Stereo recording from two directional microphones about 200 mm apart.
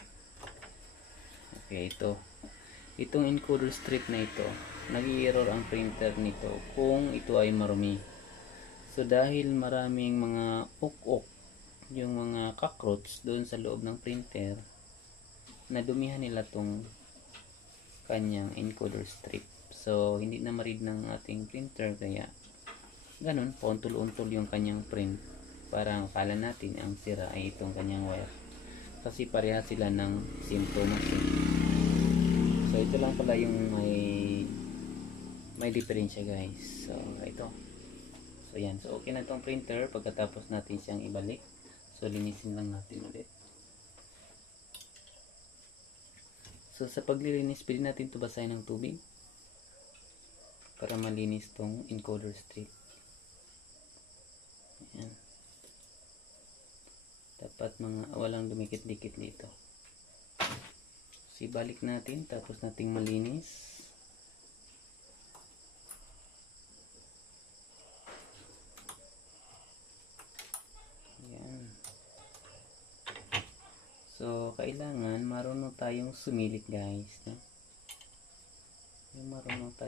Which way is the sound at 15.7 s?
35° left (ahead or behind).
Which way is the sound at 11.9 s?
35° left (ahead or behind).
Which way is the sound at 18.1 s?
40° left (ahead or behind).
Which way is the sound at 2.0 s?
50° left (ahead or behind).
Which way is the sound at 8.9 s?
40° left (ahead or behind).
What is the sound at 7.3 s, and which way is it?
Speech, 35° left (ahead or behind).